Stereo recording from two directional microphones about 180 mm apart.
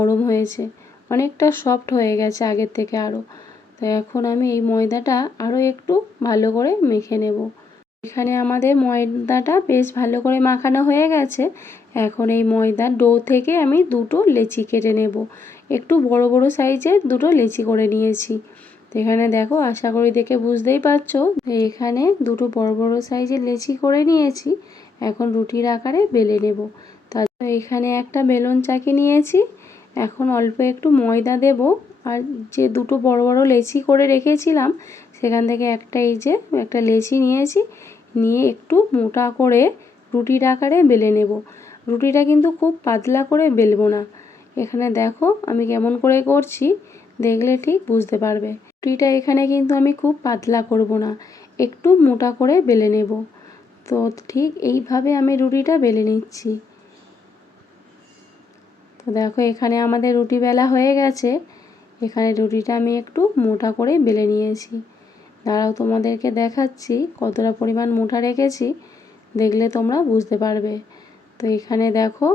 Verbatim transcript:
নরম হয়েছে, অনেকটা সফট হয়ে গেছে আগের থেকে আরও। তো এখন আমি এই ময়দাটা আরও একটু ভালো করে মেখে নেব। এখানে আমাদের ময়দাটা বেশ ভালো করে মাখানো হয়ে গেছে। এখন এই ময়দার ডো থেকে আমি দুটো লেচি কেটে নেব। একটু বড় বড় সাইজের দুটো লেচি করে নিয়েছি। তো এখানে দেখো, আশা করি দেখে বুঝতেই পারছো, এখানে দুটো বড় বড় সাইজের লেচি করে নিয়েছি। এখন রুটির আকারে বেলে নেব। তার এখানে একটা বেলন চাকি নিয়েছি। এখন অল্প একটু ময়দা দেব, আর যে দুটো বড় বড় লেচি করে রেখেছিলাম সেখান থেকে একটা এই যে একটা লেচি নিয়েছি, নিয়ে একটু মোটা করে রুটির আকারে বেলে নেব। রুটিটা কিন্তু খুব পাতলা করে বেলবো না। এখানে দেখো আমি কেমন করে করছি, দেখলে ঠিক বুঝতে পারবে। রুটিটা এখানে কিন্তু আমি খুব পাতলা করব না, একটু মোটা করে বেলে নেব। তো ঠিক এইভাবে আমি রুটিটা বেলে নিচ্ছি। তো দেখো এখানে আমাদের রুটি বেলা হয়ে গেছে। এখানে রুটিটা আমি একটু মোটা করে বেলে নিয়েছি। দাঁড়াও তোমাদেরকে দেখাচ্ছি কতটা পরিমাণ মোটা রেখেছি, দেখলে তোমরা বুঝতে পারবে। তো এখানে দেখো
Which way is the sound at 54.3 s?
20° left (ahead or behind).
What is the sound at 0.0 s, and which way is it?
Speech, 15° left (ahead or behind).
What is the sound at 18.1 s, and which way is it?
Speech, 15° left (ahead or behind).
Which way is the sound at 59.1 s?
20° left (ahead or behind).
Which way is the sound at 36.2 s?
15° left (ahead or behind).